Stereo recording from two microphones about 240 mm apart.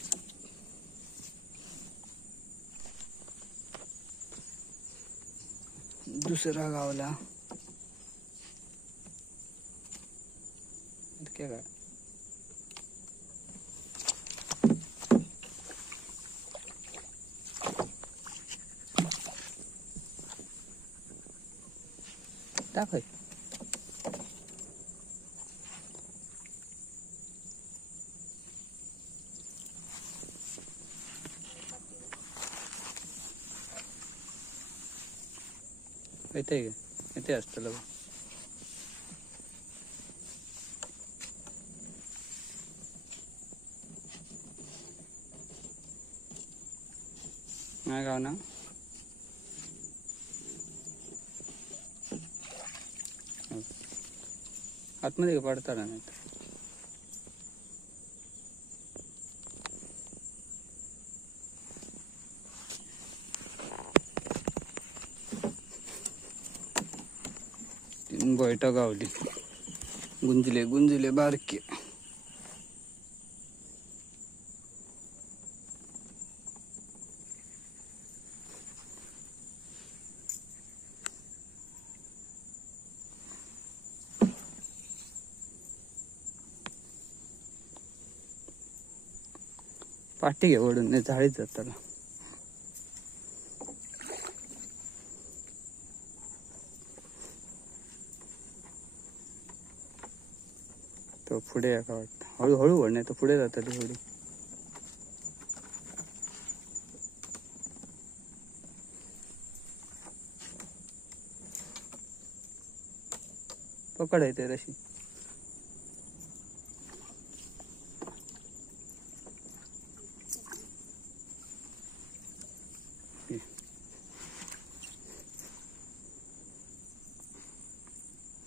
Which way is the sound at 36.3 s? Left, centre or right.
Centre.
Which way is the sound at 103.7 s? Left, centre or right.
Centre.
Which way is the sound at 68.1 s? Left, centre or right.
Centre.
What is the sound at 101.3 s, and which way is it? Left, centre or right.
Speech, centre.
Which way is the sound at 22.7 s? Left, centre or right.
Centre.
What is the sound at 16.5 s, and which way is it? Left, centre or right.
Rowboat, right.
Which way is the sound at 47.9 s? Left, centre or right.
Centre.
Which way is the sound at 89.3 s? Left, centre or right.
Centre.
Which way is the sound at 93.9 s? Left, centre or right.
Right.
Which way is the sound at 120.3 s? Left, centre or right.
Centre.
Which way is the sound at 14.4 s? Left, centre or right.
Centre.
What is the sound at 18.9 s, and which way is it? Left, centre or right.
Rowboat, centre.